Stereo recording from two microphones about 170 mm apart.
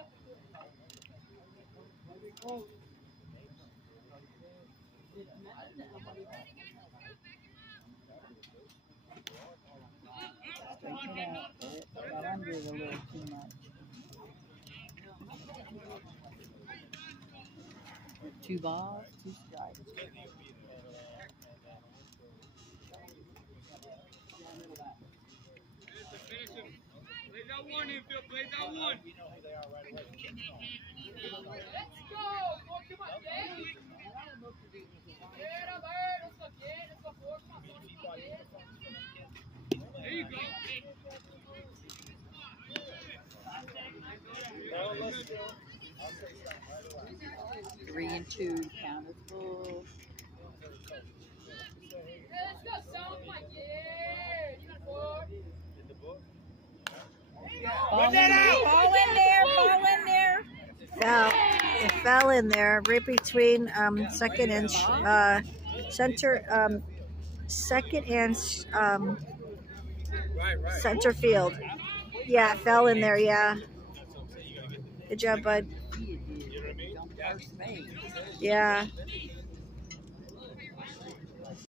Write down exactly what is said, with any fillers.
Sekarang dia kalau cuma two balls, two strikes. Play that one, infield. Play that one. You know who they are right away. Let's go. Forte Matheus. Era, vai, não sei o que, não sei o que. There you go. Three and two, count is full. Let's go, South Matheus. In the book. Fall in there, fall in there, fall in there. Fell, it fell in there, right between um, second and uh, center, um, second and um, center field. Yeah, it fell in there. Yeah. Good job, bud. Yeah.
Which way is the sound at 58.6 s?
45° right (ahead or behind).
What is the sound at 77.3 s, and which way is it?
Speech, 75° right (ahead or behind).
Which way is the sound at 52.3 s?
25° right (ahead or behind).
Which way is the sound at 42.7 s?
35° left (ahead or behind).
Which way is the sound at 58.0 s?
65° left (ahead or behind).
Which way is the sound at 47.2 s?
60° right (ahead or behind).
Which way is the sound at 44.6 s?
45° left (ahead or behind).